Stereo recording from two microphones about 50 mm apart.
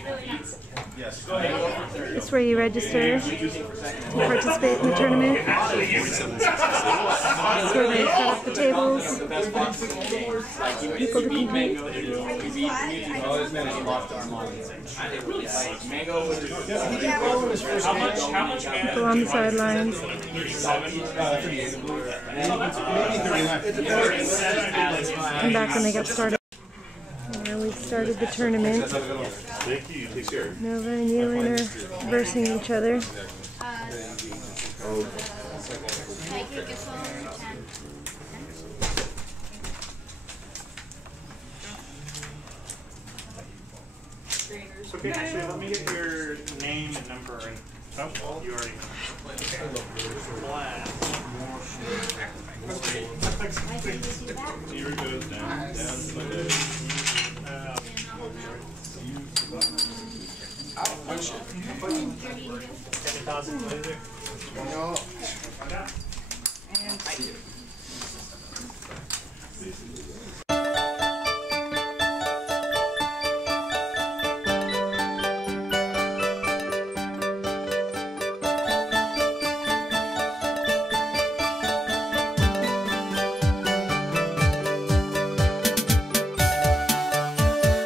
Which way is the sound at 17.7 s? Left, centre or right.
Centre.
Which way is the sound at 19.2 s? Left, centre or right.
Centre.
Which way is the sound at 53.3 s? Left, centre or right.
Right.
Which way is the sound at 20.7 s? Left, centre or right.
Centre.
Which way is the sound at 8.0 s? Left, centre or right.
Left.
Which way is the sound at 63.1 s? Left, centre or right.
Right.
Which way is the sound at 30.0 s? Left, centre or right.
Centre.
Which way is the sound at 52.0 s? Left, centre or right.
Centre.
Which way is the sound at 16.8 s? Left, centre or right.
Centre.